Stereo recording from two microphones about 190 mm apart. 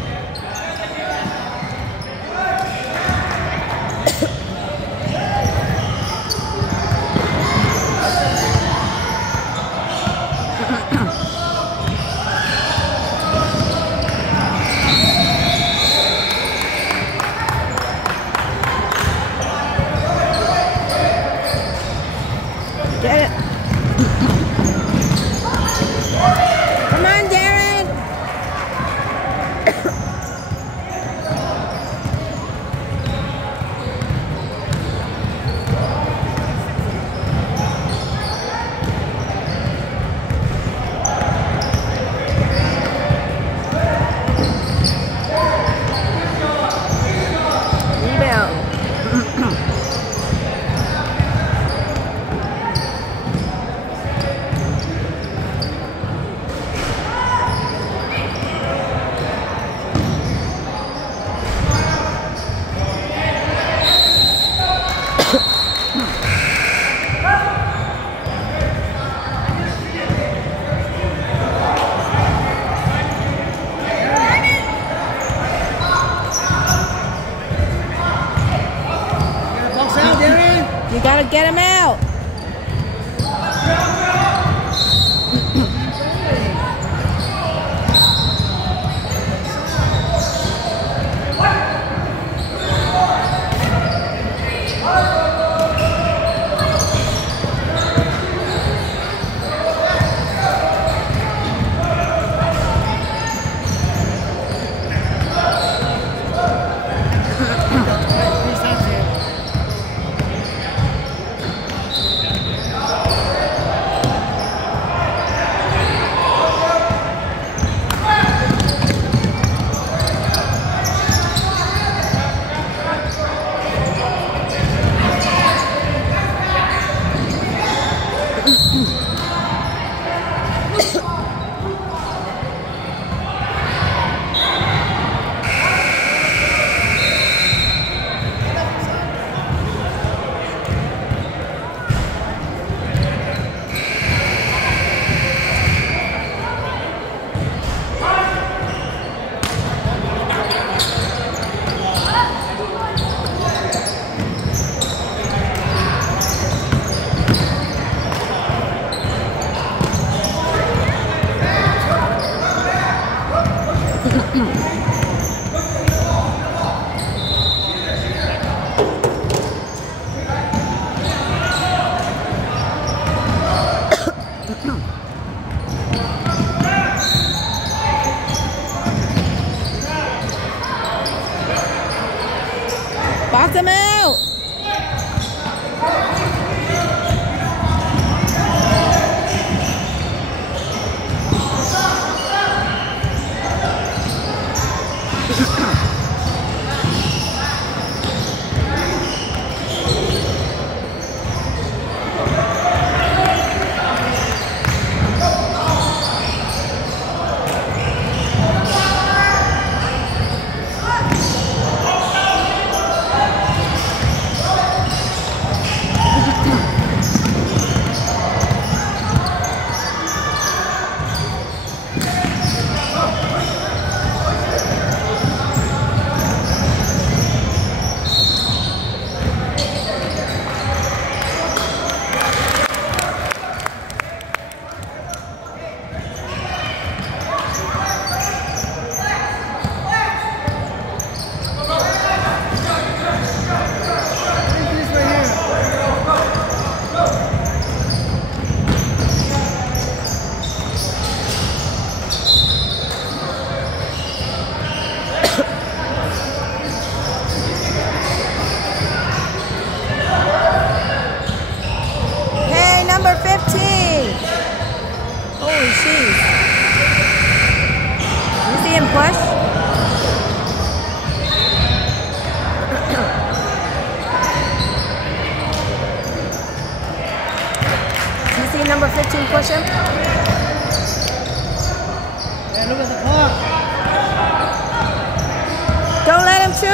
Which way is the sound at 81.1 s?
30° left (ahead or behind).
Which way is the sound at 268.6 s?
10° right (ahead or behind).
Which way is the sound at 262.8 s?
15° right (ahead or behind).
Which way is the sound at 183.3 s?
35° left (ahead or behind).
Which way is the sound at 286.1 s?
10° left (ahead or behind).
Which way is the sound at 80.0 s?
75° right (ahead or behind).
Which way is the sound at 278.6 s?
15° right (ahead or behind).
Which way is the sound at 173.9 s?
Centre (ahead or behind).